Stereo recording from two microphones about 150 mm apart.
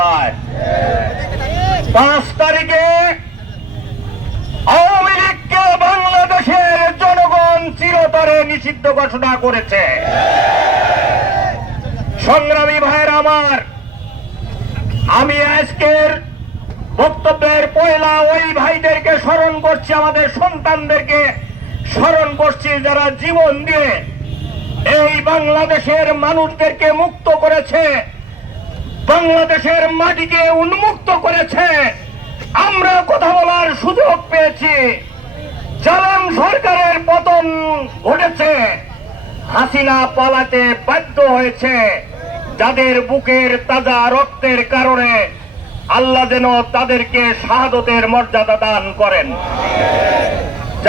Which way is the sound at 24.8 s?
45° right (ahead or behind).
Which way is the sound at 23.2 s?
45° right (ahead or behind).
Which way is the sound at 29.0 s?
45° right (ahead or behind).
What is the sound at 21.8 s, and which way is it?
A man's voice, 45° right (ahead or behind).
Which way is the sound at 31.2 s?
40° right (ahead or behind).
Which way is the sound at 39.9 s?
15° right (ahead or behind).